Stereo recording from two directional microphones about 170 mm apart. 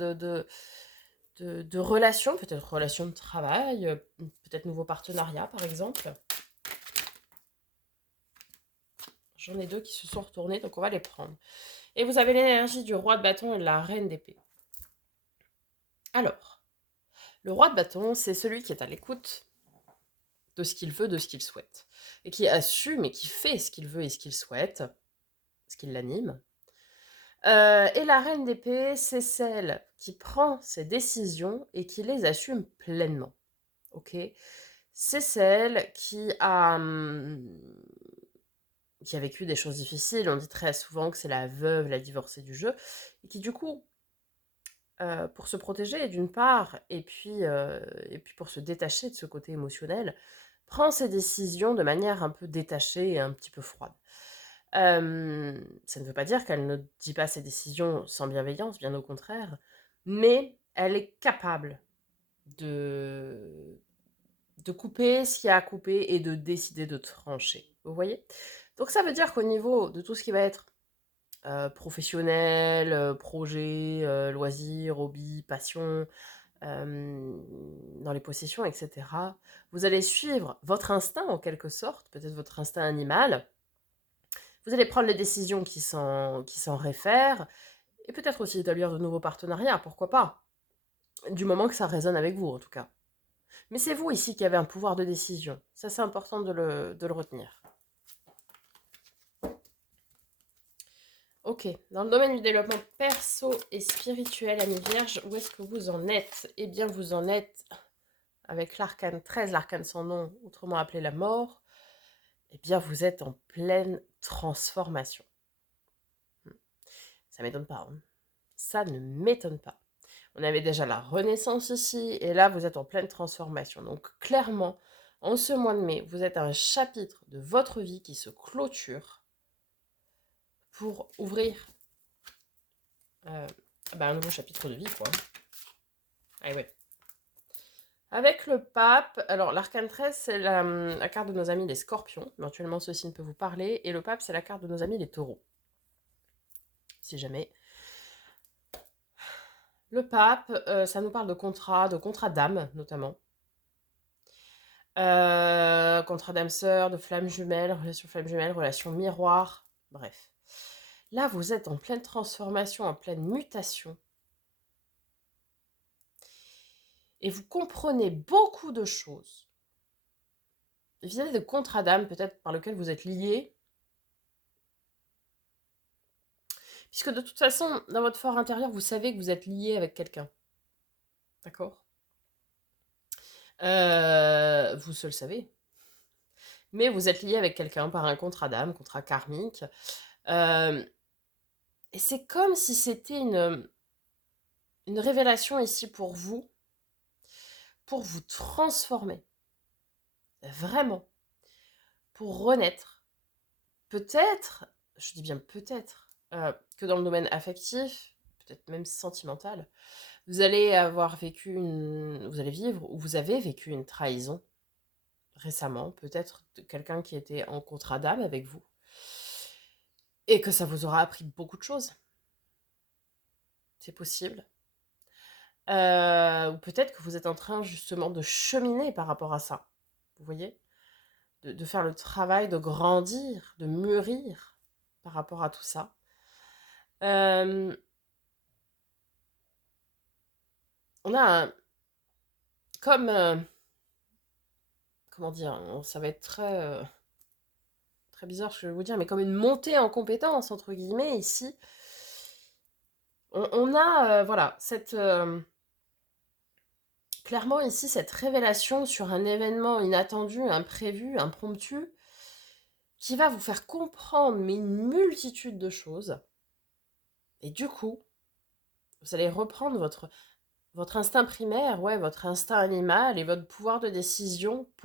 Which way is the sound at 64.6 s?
35° right (ahead or behind).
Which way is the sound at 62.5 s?
35° right (ahead or behind).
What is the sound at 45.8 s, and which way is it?
Speech, 10° right (ahead or behind).